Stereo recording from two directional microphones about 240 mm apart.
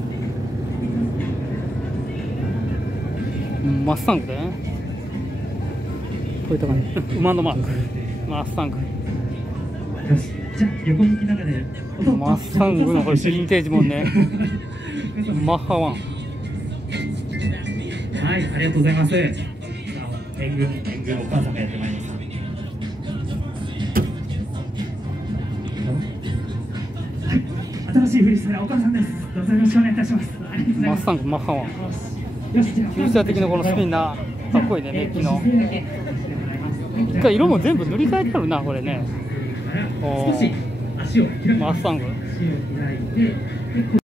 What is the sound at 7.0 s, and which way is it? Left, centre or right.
Speech, centre.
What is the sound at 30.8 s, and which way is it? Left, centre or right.
Speech, centre.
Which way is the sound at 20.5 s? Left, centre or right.
Right.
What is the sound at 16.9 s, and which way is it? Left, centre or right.
Music, right.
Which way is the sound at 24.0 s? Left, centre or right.
Right.